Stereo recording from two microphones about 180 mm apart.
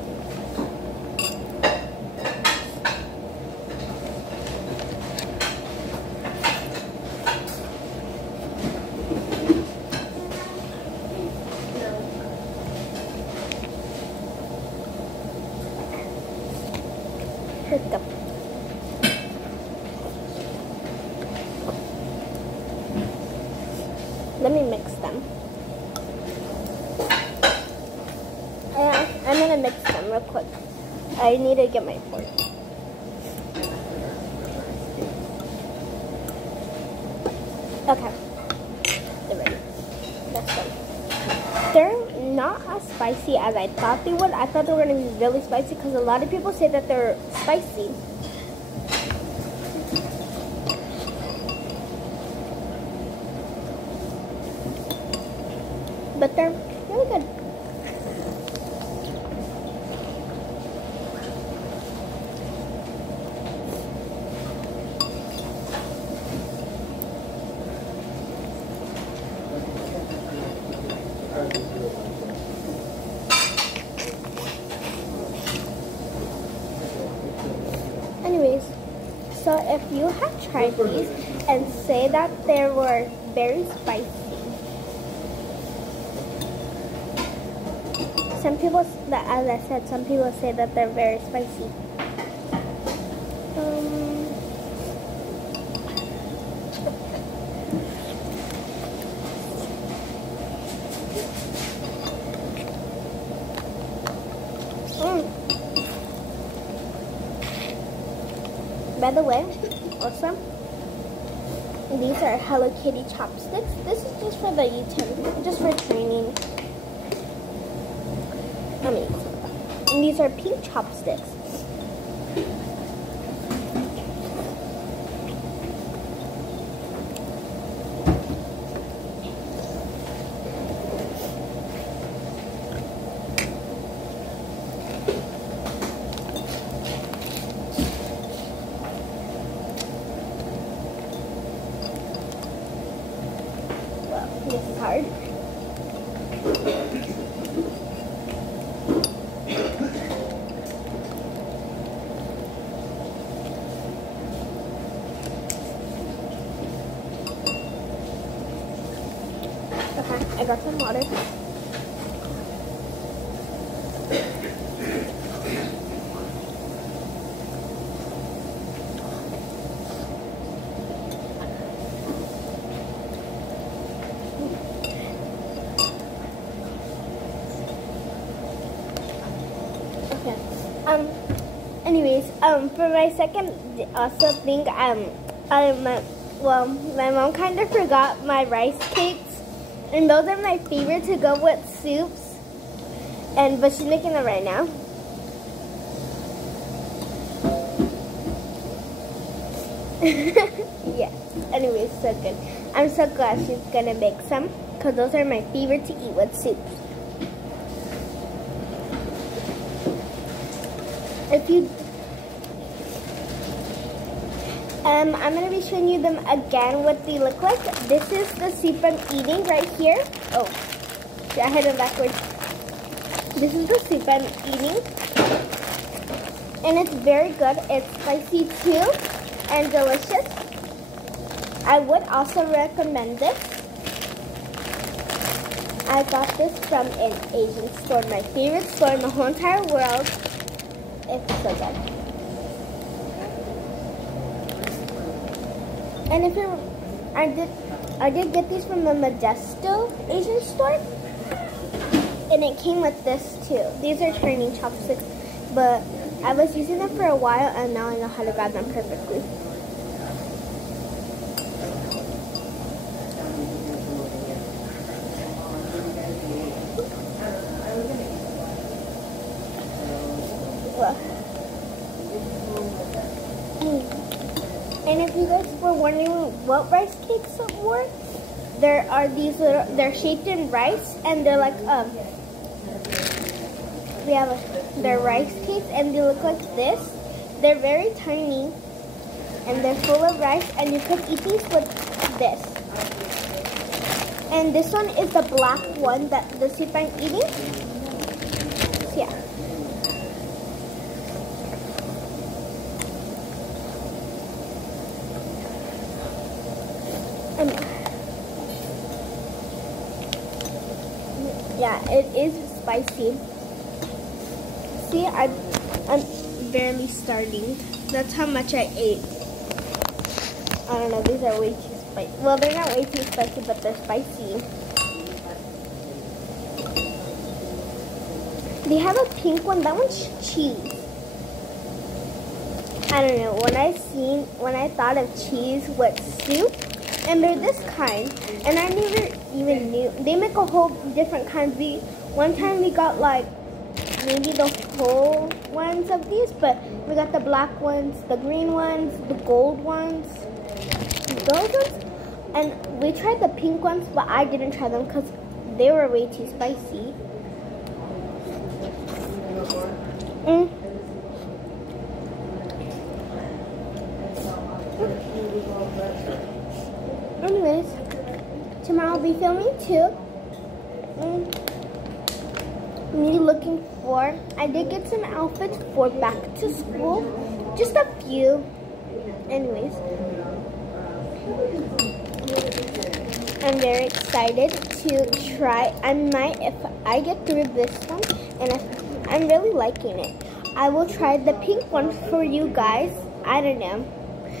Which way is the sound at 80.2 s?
5° right (ahead or behind).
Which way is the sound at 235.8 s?
20° right (ahead or behind).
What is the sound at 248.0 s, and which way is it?
A woman's voice, 15° right (ahead or behind).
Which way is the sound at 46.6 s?
5° right (ahead or behind).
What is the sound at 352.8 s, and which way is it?
A woman's voice, 15° right (ahead or behind).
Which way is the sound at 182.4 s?
5° right (ahead or behind).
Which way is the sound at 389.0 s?
5° right (ahead or behind).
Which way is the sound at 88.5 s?
5° right (ahead or behind).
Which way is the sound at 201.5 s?
5° right (ahead or behind).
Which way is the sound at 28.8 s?
20° right (ahead or behind).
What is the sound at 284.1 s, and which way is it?
A woman's voice, 15° right (ahead or behind).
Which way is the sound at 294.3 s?
15° right (ahead or behind).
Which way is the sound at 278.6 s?
10° right (ahead or behind).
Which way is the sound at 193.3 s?
Centre (ahead or behind).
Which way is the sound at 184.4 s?
Centre (ahead or behind).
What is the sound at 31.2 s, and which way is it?
Speech, centre (ahead or behind).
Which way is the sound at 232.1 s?
15° right (ahead or behind).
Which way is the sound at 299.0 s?
5° right (ahead or behind).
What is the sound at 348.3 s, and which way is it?
A woman's voice, 15° right (ahead or behind).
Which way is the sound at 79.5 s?
Centre (ahead or behind).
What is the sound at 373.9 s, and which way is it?
A woman's voice, 5° right (ahead or behind).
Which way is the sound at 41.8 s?
Centre (ahead or behind).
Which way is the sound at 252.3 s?
25° right (ahead or behind).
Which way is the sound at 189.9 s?
10° right (ahead or behind).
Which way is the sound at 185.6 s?
Centre (ahead or behind).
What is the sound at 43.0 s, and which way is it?
Speech, centre (ahead or behind).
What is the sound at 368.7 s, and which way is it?
A woman's voice, 15° right (ahead or behind).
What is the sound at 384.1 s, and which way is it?
A woman's voice, 10° right (ahead or behind).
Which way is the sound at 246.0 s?
20° right (ahead or behind).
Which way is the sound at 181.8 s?
20° right (ahead or behind).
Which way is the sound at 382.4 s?
55° left (ahead or behind).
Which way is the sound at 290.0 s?
15° right (ahead or behind).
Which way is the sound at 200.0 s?
5° right (ahead or behind).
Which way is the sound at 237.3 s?
20° right (ahead or behind).